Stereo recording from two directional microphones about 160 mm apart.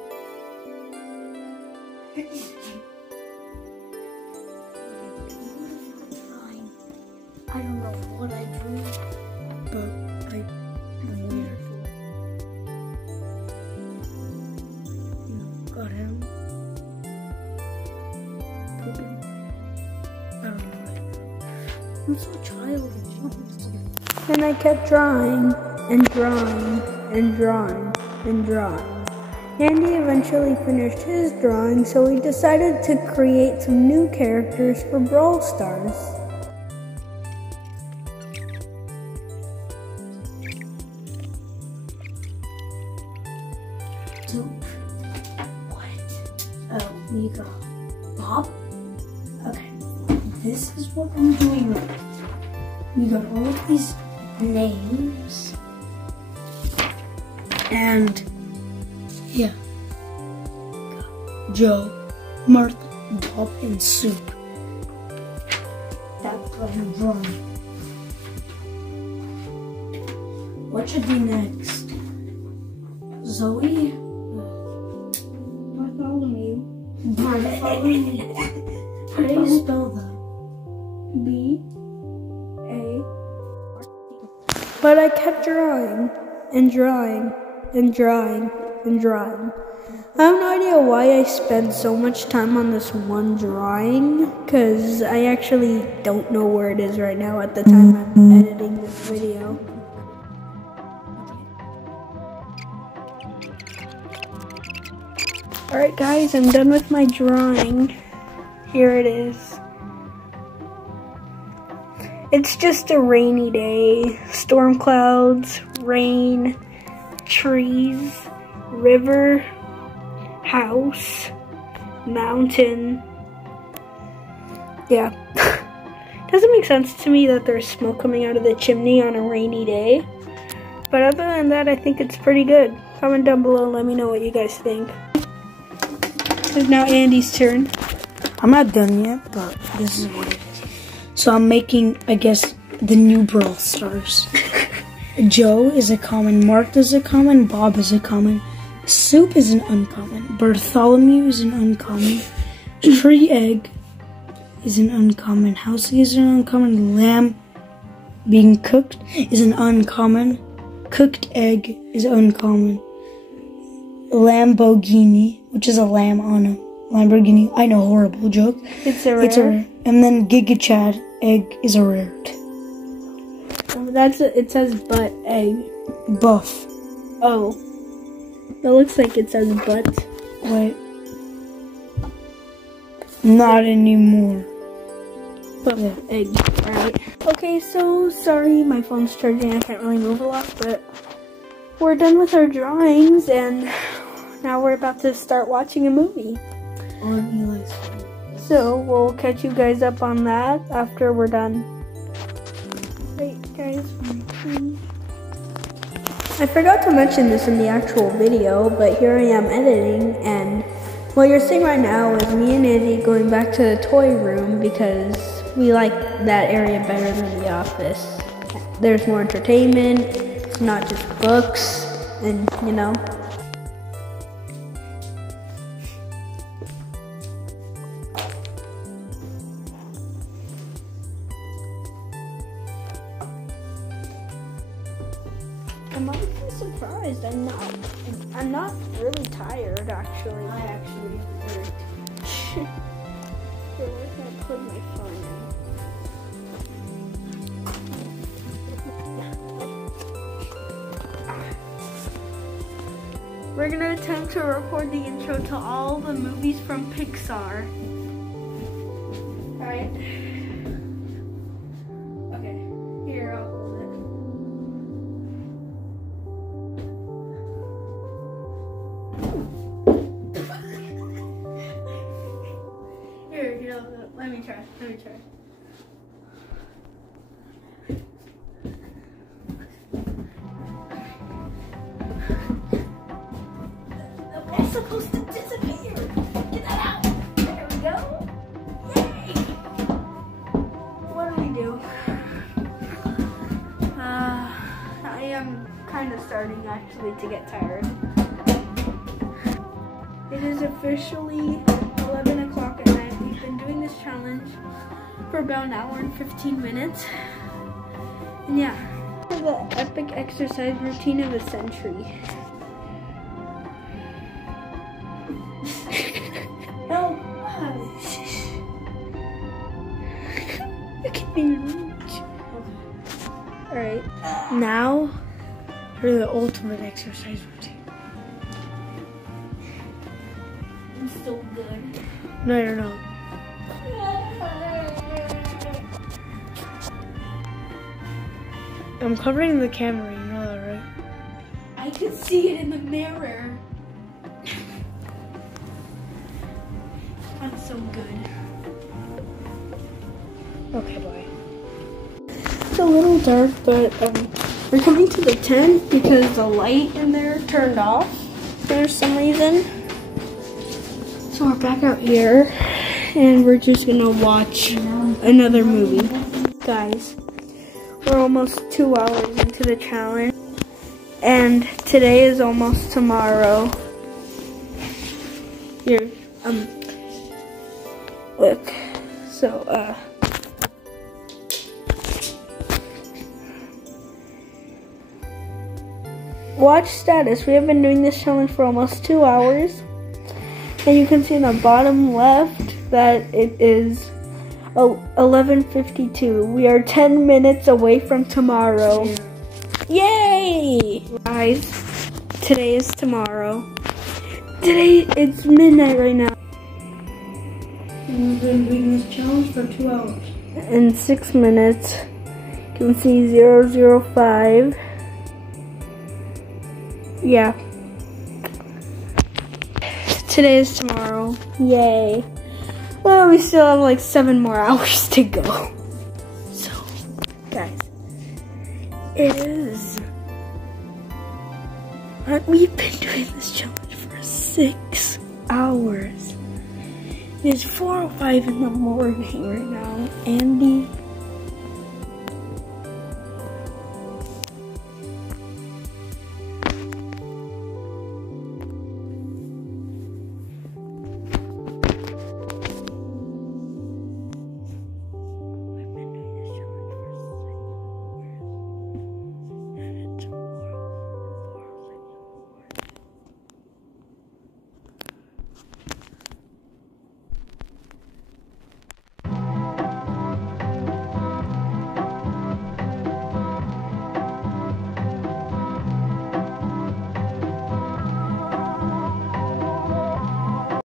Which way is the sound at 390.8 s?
25° right (ahead or behind).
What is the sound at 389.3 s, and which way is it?
Music, 20° right (ahead or behind).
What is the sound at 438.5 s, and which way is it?
Music, centre (ahead or behind).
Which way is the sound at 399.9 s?
5° left (ahead or behind).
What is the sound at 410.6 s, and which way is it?
Speech, 20° right (ahead or behind).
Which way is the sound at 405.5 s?
25° right (ahead or behind).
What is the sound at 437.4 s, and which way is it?
A woman's voice, 10° right (ahead or behind).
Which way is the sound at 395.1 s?
35° right (ahead or behind).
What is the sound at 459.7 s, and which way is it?
Music, 15° right (ahead or behind).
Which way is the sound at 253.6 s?
Centre (ahead or behind).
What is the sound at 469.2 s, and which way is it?
Music, centre (ahead or behind).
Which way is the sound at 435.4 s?
20° right (ahead or behind).